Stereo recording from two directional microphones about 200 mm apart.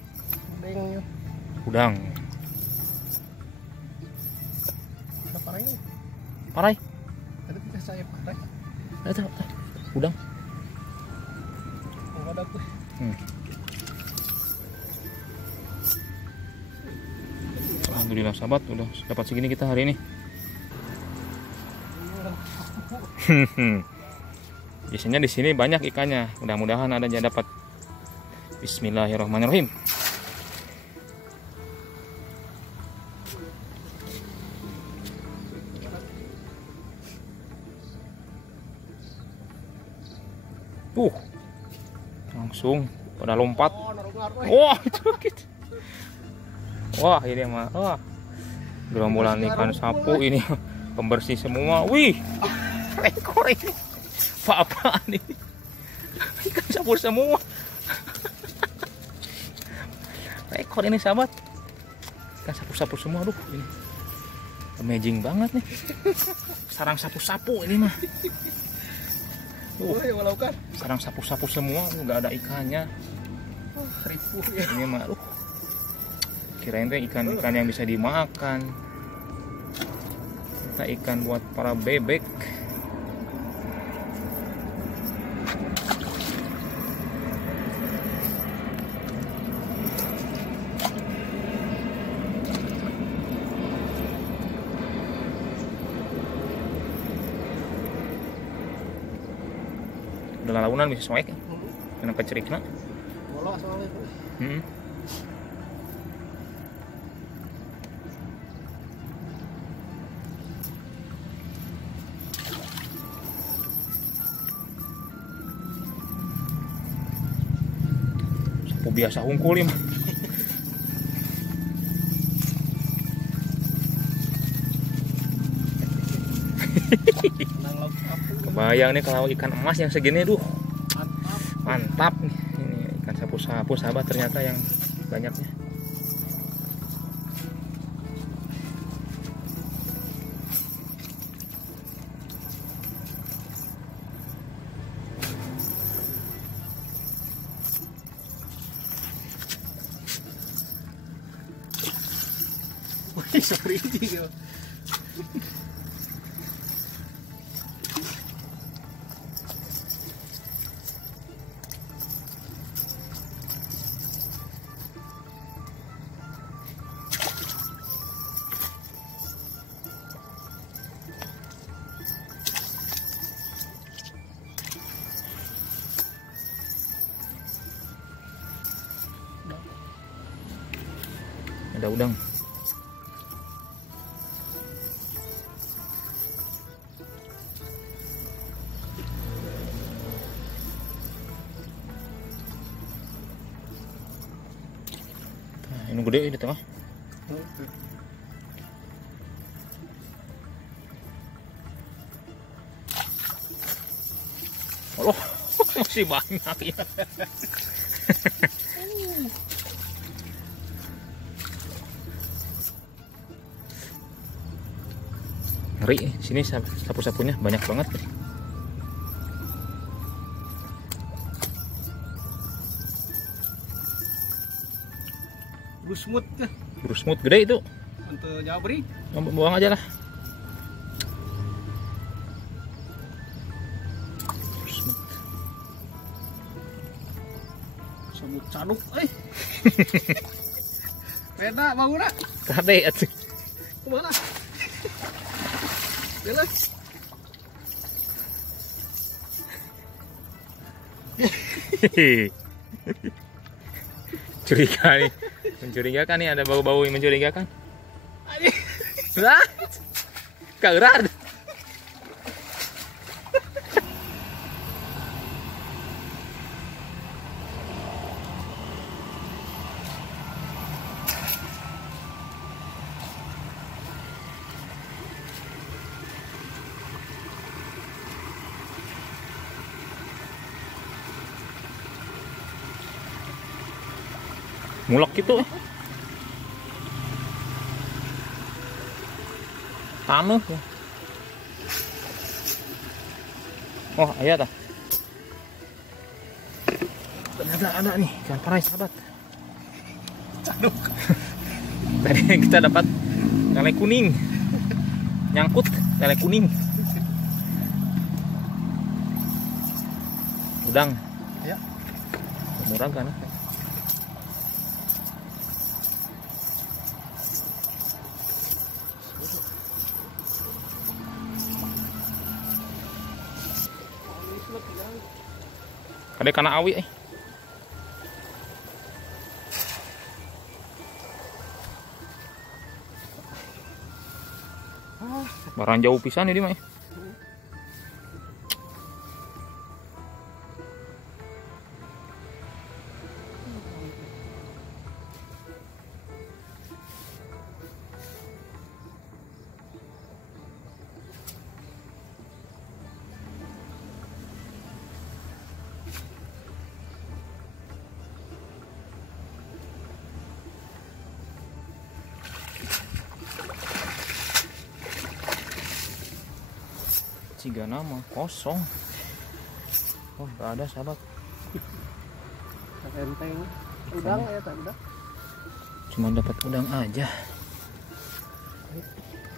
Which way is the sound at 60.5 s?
5° right (ahead or behind).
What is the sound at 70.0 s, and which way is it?
Speech, 60° right (ahead or behind).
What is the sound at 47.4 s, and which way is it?
Speech, 10° right (ahead or behind).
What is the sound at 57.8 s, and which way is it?
Chicken, centre (ahead or behind).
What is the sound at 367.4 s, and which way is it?
Speech, centre (ahead or behind).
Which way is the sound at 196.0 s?
5° right (ahead or behind).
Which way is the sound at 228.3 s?
50° right (ahead or behind).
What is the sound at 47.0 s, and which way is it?
Speech, 5° right (ahead or behind).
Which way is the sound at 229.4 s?
10° left (ahead or behind).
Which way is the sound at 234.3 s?
10° left (ahead or behind).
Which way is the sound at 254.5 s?
5° left (ahead or behind).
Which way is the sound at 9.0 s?
15° right (ahead or behind).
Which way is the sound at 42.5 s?
Centre (ahead or behind).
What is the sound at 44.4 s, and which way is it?
Speech, centre (ahead or behind).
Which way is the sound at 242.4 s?
10° right (ahead or behind).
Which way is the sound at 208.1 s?
5° left (ahead or behind).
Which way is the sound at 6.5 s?
5° right (ahead or behind).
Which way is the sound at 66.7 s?
15° left (ahead or behind).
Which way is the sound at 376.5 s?
5° right (ahead or behind).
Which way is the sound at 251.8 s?
5° left (ahead or behind).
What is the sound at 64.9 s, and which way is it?
Speech, 5° right (ahead or behind).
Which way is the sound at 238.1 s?
50° right (ahead or behind).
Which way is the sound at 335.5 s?
10° left (ahead or behind).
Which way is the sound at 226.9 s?
10° left (ahead or behind).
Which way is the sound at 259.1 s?
Centre (ahead or behind).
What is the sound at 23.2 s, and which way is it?
Speech, 5° right (ahead or behind).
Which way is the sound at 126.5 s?
Centre (ahead or behind).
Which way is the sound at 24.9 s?
Centre (ahead or behind).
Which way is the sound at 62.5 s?
5° right (ahead or behind).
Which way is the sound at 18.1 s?
5° left (ahead or behind).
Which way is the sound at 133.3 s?
5° right (ahead or behind).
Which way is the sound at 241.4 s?
50° right (ahead or behind).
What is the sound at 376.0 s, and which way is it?
Speech, 20° right (ahead or behind).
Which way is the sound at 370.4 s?
5° left (ahead or behind).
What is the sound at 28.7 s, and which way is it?
Speech, centre (ahead or behind).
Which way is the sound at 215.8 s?
5° left (ahead or behind).